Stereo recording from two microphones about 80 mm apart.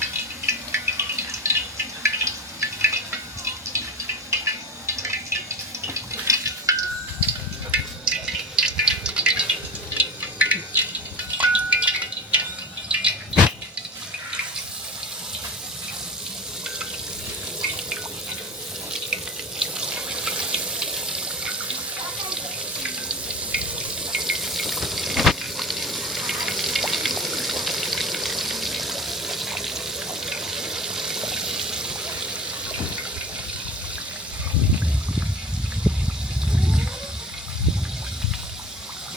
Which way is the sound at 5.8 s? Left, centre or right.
Right.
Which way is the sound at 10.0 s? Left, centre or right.
Centre.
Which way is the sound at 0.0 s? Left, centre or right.
Right.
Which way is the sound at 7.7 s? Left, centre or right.
Centre.